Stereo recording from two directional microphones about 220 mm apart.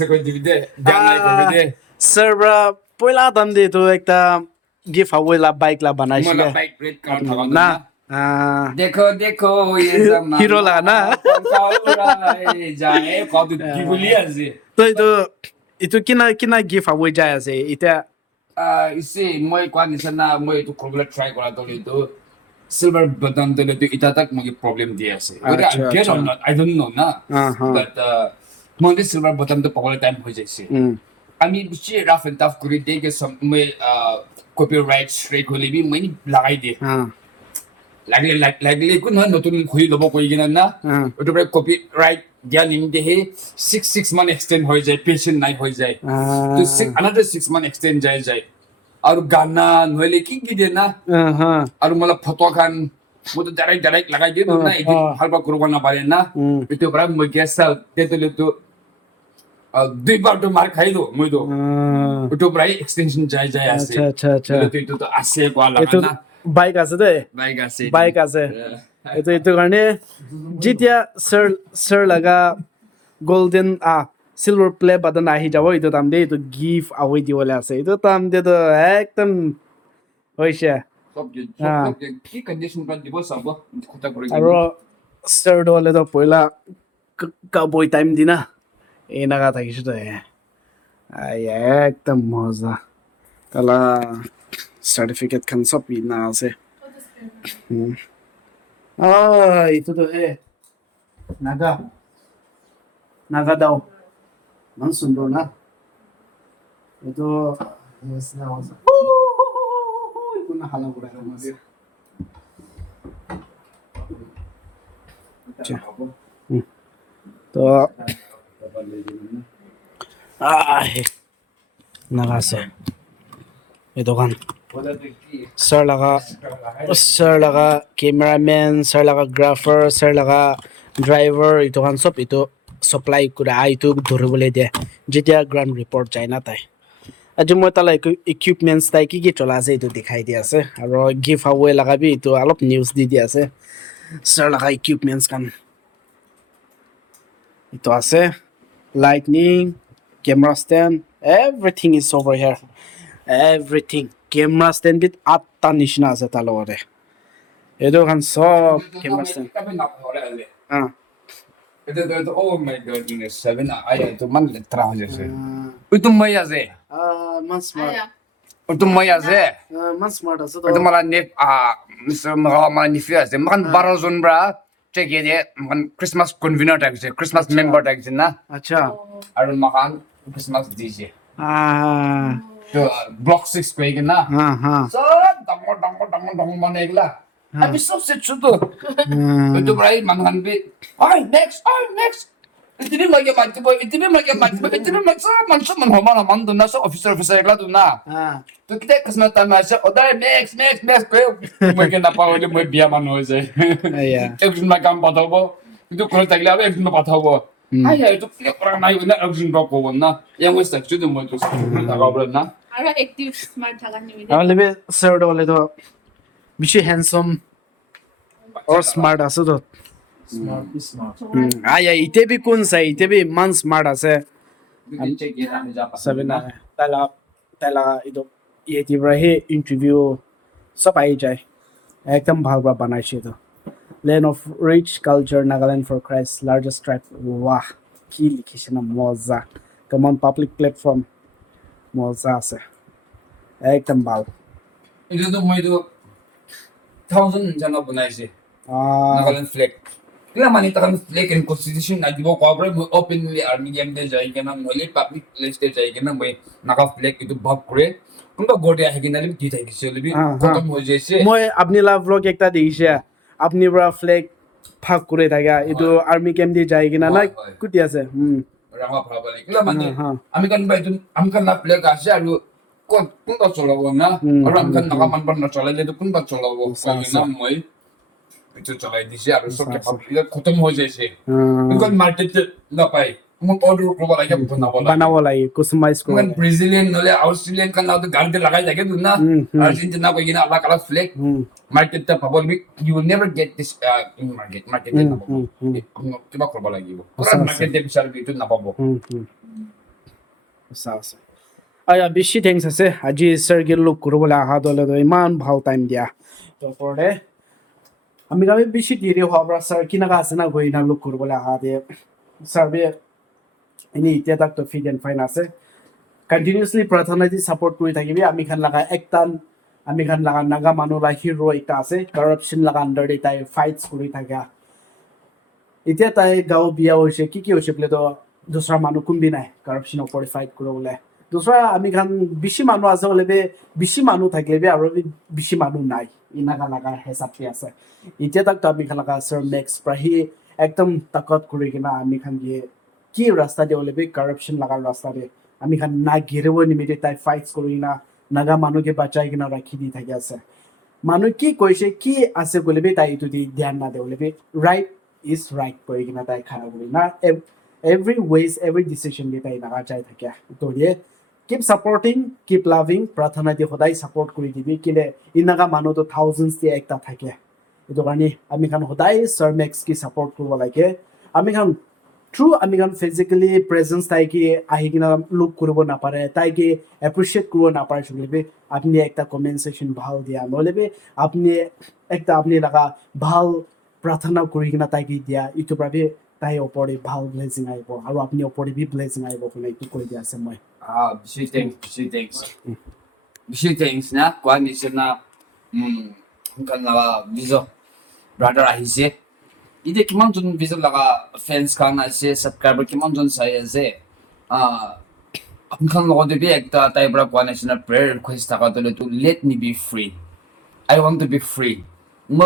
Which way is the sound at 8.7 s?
25° right (ahead or behind).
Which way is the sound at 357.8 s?
15° left (ahead or behind).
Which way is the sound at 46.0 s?
10° left (ahead or behind).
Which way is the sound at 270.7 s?
20° right (ahead or behind).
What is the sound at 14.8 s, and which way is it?
A man's voice, centre (ahead or behind).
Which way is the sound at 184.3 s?
5° right (ahead or behind).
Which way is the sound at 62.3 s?
10° right (ahead or behind).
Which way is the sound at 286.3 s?
15° right (ahead or behind).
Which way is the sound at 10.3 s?
Centre (ahead or behind).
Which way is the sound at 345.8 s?
15° left (ahead or behind).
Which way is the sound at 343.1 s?
15° left (ahead or behind).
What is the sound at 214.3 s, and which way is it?
Speech, 10° right (ahead or behind).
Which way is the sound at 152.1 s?
20° left (ahead or behind).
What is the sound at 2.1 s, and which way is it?
Speech, 30° left (ahead or behind).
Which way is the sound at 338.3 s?
15° left (ahead or behind).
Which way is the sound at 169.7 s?
35° left (ahead or behind).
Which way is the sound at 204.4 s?
25° right (ahead or behind).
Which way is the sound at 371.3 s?
15° left (ahead or behind).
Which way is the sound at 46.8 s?
15° right (ahead or behind).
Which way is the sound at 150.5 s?
50° left (ahead or behind).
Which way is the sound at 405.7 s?
30° right (ahead or behind).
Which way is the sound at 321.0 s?
10° left (ahead or behind).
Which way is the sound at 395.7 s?
30° right (ahead or behind).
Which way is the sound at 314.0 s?
10° left (ahead or behind).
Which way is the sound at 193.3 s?
30° right (ahead or behind).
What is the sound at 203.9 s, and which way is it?
Speech, 5° right (ahead or behind).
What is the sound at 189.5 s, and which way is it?
Speech, 25° right (ahead or behind).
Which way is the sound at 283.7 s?
10° right (ahead or behind).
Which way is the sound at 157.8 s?
30° left (ahead or behind).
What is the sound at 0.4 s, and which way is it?
A man's voice, 50° right (ahead or behind).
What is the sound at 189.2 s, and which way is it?
Speech, 5° right (ahead or behind).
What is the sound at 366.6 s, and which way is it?
Speech, 10° left (ahead or behind).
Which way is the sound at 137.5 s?
30° left (ahead or behind).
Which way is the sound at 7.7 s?
Centre (ahead or behind).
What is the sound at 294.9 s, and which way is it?
Speech, 10° left (ahead or behind).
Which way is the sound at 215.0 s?
25° left (ahead or behind).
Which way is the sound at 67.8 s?
10° left (ahead or behind).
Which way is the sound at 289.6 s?
15° right (ahead or behind).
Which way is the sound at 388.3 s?
15° left (ahead or behind).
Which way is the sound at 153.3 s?
30° left (ahead or behind).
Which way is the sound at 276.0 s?
20° right (ahead or behind).